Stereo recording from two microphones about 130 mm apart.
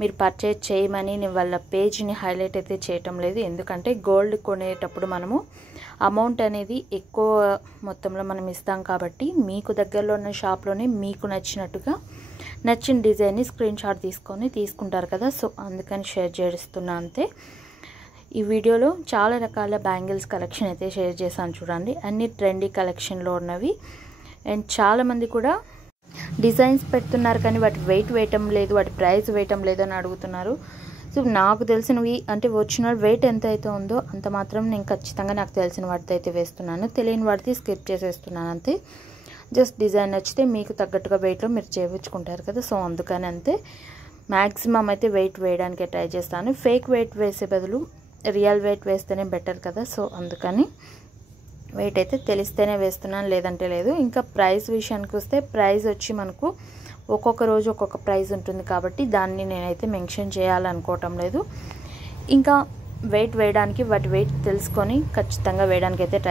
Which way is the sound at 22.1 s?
Centre (ahead or behind).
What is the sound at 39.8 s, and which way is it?
A woman's voice, 10° right (ahead or behind).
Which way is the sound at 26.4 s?
15° right (ahead or behind).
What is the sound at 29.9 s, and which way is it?
Speech, 15° right (ahead or behind).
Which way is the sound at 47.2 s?
15° right (ahead or behind).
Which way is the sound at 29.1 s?
20° right (ahead or behind).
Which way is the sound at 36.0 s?
5° right (ahead or behind).